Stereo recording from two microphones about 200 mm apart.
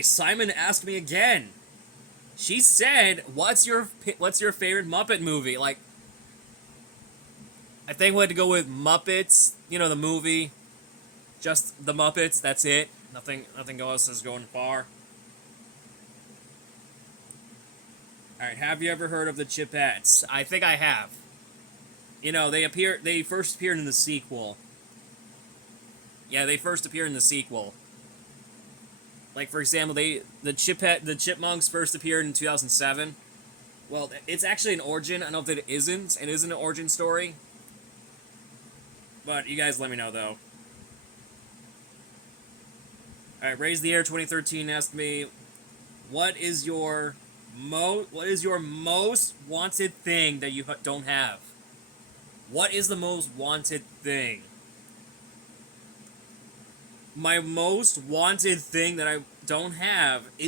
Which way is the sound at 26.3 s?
65° right (ahead or behind).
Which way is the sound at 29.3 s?
60° right (ahead or behind).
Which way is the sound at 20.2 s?
65° right (ahead or behind).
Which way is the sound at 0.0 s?
55° right (ahead or behind).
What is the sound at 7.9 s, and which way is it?
Speech, 60° right (ahead or behind).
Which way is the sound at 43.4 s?
55° right (ahead or behind).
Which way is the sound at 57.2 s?
60° right (ahead or behind).